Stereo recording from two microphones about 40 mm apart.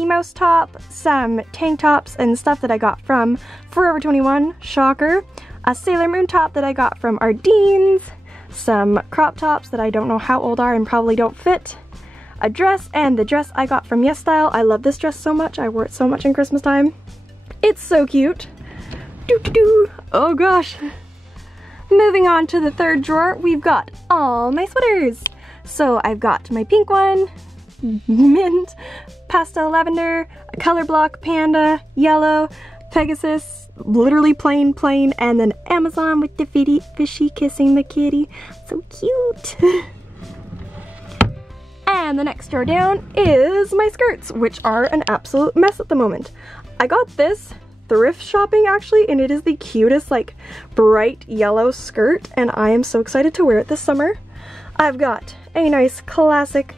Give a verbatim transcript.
Mouse top, some tank tops and stuff that I got from Forever twenty-one, shocker, a Sailor Moon top that I got from Ardene's, some crop tops that I don't know how old are and probably don't fit, a dress, and the dress I got from YesStyle. I love this dress so much. I wore it so much in Christmas time. It's so cute. Doo -doo -doo. Oh gosh. Moving on to the third drawer, we've got all my sweaters. So I've got my pink one, mint, pastel lavender, a color block, panda, yellow, Pegasus, literally plain plain, and then Amazon with the fishy kissing the kitty. So cute. And the next drawer down is my skirts, which are an absolute mess at the moment. I got this thrift shopping actually, and it is the cutest like bright yellow skirt, and I am so excited to wear it this summer. I've got a nice classic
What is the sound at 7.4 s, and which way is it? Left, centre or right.
Speech, centre.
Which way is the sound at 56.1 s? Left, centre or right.
Centre.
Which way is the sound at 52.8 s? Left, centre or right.
Centre.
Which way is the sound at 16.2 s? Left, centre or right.
Centre.